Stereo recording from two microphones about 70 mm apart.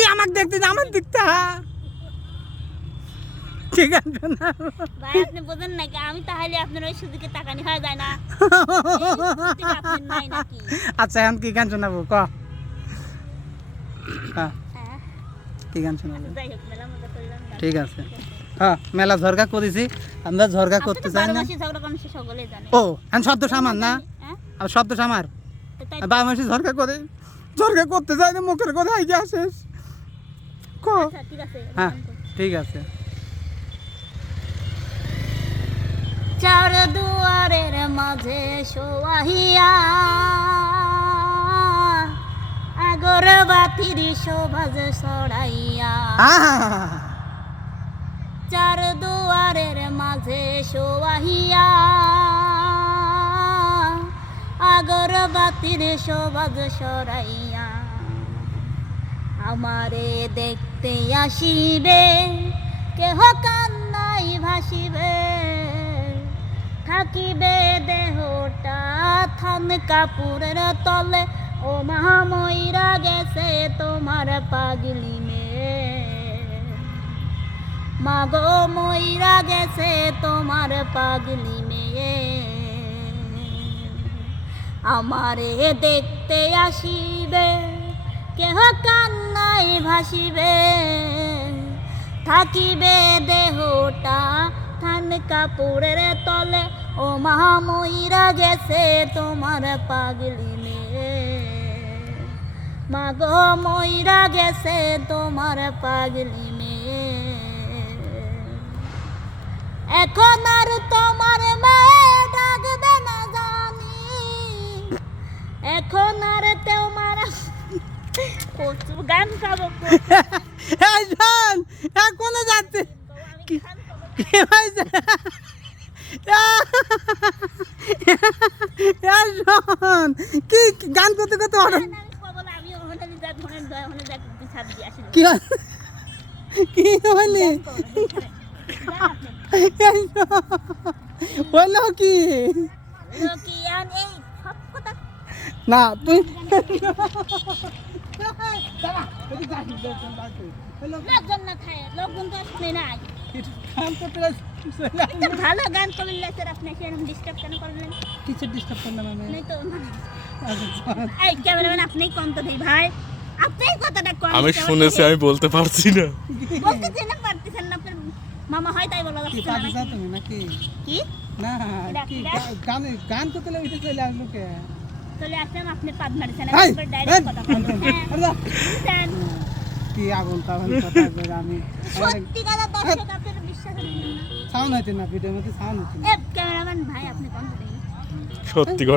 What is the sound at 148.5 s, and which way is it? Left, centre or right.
Vehicle, right.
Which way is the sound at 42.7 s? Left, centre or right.
Right.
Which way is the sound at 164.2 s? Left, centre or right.
Right.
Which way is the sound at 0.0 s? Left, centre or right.
Right.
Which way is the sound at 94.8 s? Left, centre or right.
Right.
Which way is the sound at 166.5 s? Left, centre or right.
Right.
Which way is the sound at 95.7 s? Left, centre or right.
Right.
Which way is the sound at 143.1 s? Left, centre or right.
Right.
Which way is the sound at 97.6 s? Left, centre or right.
Right.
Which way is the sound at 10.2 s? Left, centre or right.
Right.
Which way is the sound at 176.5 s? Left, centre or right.
Right.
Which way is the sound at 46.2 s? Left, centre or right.
Right.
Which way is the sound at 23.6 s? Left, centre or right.
Right.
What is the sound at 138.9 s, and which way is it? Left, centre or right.
Speech, right.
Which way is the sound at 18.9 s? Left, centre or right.
Centre.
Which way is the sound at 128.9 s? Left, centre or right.
Right.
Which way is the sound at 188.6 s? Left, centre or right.
Right.